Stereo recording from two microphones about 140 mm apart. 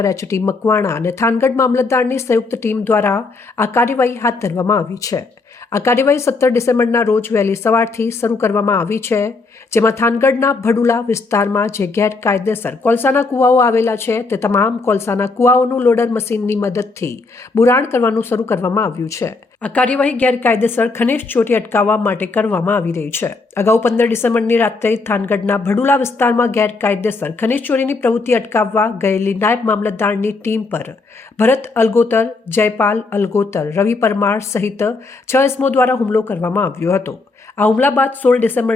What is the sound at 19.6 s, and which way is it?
A woman's voice, 10° left (ahead or behind).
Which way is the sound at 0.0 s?
20° left (ahead or behind).